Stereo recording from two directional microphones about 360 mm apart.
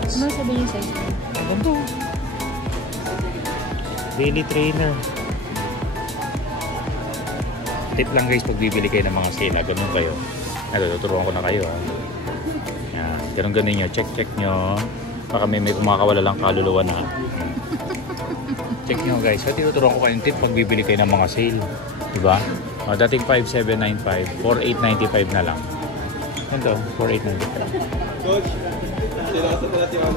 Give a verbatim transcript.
Ano sabi niyo sa'yo? Ano to? Daily trainer. Tip lang guys, pag bibili kayo ng mga sale, ganun kayo. Ito, tuturuan ko na kayo. Yan, ganun-ganun nyo. Check-check nyo. Baka may, may kumakawala lang kaluluwa na. Check nyo guys. So, tinuturuan ko kayong tip pag bibili kayo ng mga sale. Diba? O, dating five seven nine five, four eight nine five na lang. Ito, four eight nine five.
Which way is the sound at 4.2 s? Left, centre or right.
Centre.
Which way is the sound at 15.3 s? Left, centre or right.
Centre.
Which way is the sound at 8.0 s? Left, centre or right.
Left.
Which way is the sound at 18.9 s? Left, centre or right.
Left.